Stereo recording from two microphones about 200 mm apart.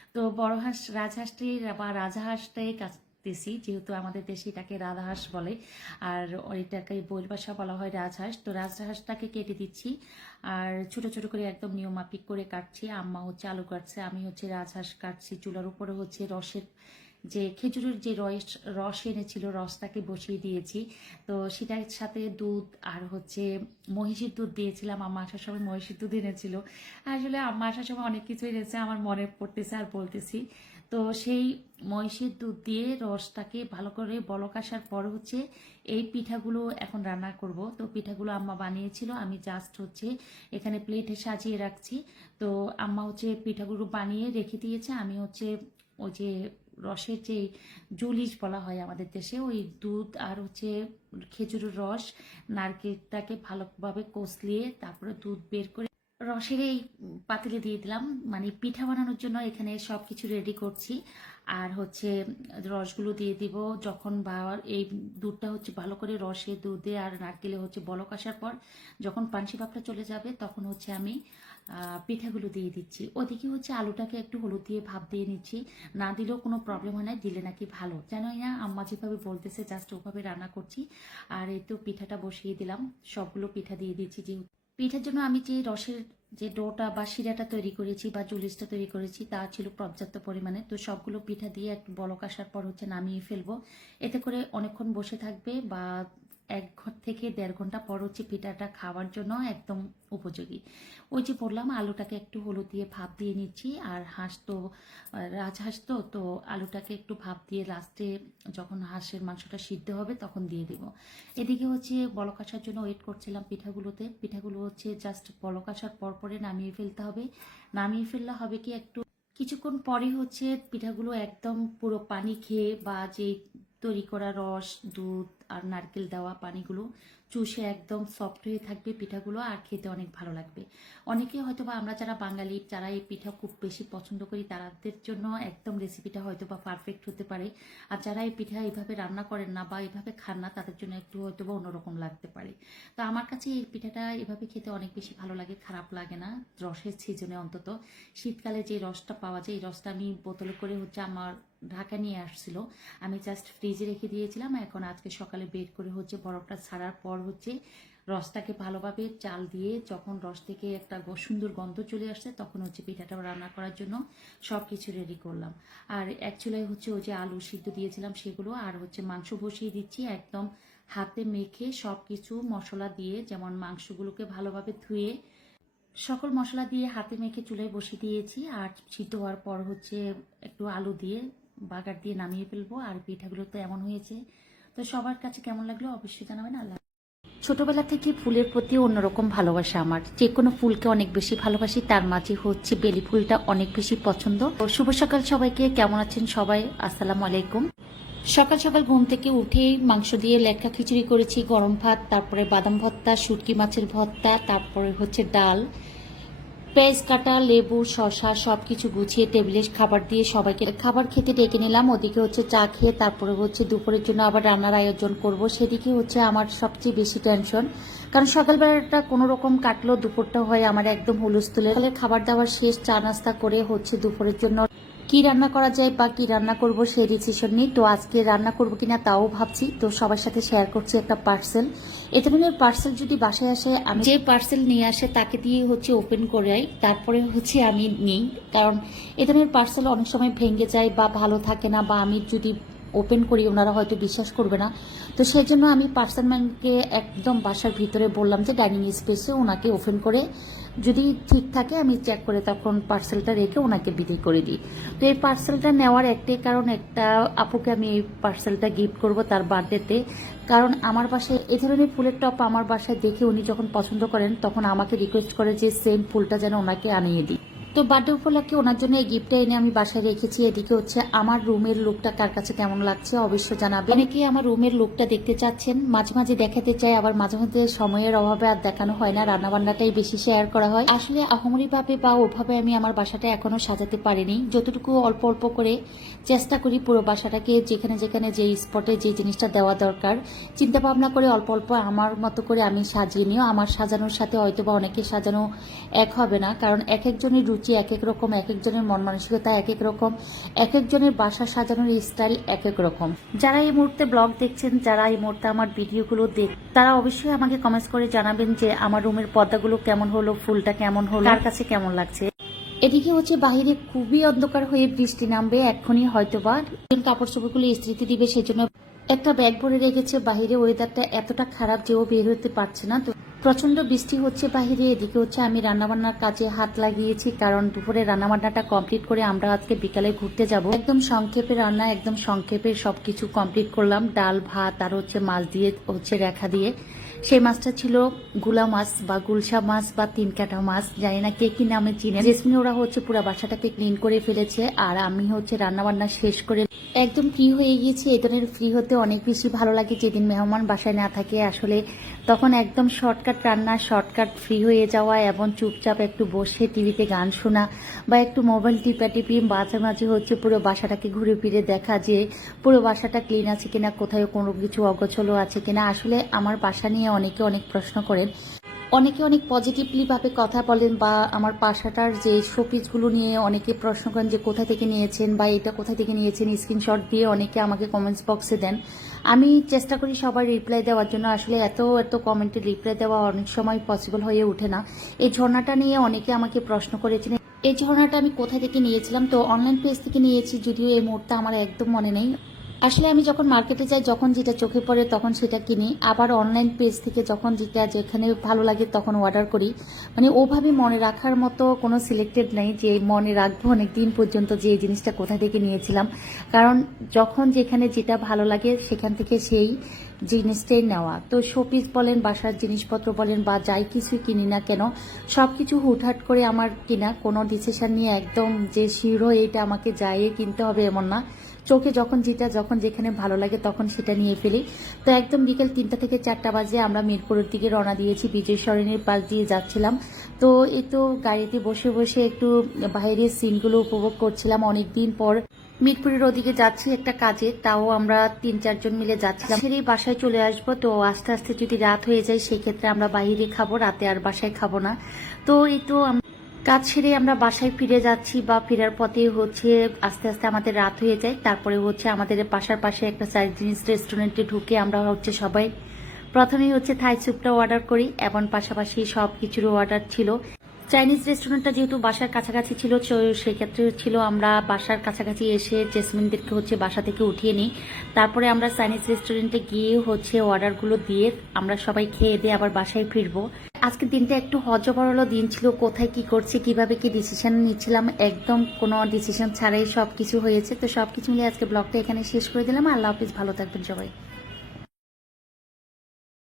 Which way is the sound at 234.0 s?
40° left (ahead or behind).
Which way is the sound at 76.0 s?
Centre (ahead or behind).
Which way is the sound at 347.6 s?
20° left (ahead or behind).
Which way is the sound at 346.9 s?
25° left (ahead or behind).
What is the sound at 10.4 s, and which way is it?
A woman's voice, 5° left (ahead or behind).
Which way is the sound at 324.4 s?
15° left (ahead or behind).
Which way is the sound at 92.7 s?
Centre (ahead or behind).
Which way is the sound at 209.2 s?
30° left (ahead or behind).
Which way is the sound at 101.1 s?
Centre (ahead or behind).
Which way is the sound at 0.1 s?
Centre (ahead or behind).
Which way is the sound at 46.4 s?
Centre (ahead or behind).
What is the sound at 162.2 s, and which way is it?
A woman's voice, centre (ahead or behind).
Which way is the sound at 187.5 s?
15° left (ahead or behind).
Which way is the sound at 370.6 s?
15° left (ahead or behind).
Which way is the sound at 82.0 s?
Centre (ahead or behind).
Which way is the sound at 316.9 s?
25° left (ahead or behind).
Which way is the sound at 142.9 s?
Centre (ahead or behind).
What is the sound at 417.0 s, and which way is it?
A woman's voice, 15° left (ahead or behind).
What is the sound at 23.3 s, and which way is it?
Speech, centre (ahead or behind).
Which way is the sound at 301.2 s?
15° left (ahead or behind).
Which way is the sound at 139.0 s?
Centre (ahead or behind).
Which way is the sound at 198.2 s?
35° left (ahead or behind).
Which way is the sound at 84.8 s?
Centre (ahead or behind).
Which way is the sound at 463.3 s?
5° left (ahead or behind).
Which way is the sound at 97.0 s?
Centre (ahead or behind).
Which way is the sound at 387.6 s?
25° left (ahead or behind).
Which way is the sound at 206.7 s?
25° left (ahead or behind).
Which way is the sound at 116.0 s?
Centre (ahead or behind).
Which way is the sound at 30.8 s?
Centre (ahead or behind).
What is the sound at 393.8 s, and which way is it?
A woman's voice, 20° left (ahead or behind).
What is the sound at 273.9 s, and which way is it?
A woman's voice, 30° left (ahead or behind).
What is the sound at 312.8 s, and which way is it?
A woman's voice, 20° left (ahead or behind).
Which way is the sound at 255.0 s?
10° left (ahead or behind).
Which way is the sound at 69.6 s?
Centre (ahead or behind).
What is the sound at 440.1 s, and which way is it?
A woman's voice, 10° left (ahead or behind).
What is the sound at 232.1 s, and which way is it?
A woman's voice, 15° left (ahead or behind).